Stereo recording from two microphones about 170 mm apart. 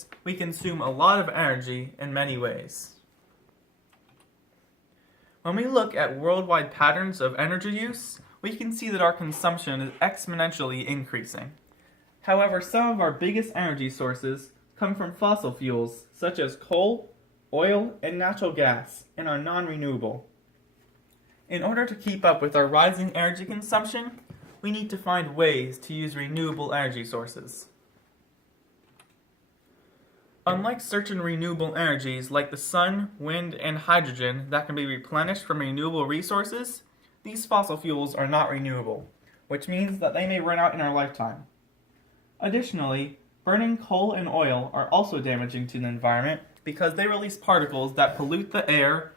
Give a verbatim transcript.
we consume a lot of energy in many ways. When we look at worldwide patterns of energy use, we can see that our consumption is exponentially increasing. However, some of our biggest energy sources come from fossil fuels such as coal, oil, and natural gas, and are non-renewable. In order to keep up with our rising energy consumption, we need to find ways to use renewable energy sources. Unlike certain renewable energies like the sun, wind, and hydrogen that can be replenished from renewable resources, these fossil fuels are not renewable, which means that they may run out in our lifetime. Additionally, burning coal and oil are also damaging to the environment because they release particles that pollute the air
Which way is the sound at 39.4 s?
85° left.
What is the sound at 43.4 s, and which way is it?
Speech, 55° left (ahead or behind).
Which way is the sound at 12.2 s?
80° left.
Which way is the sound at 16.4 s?
40° left (ahead or behind).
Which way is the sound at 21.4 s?
80° left.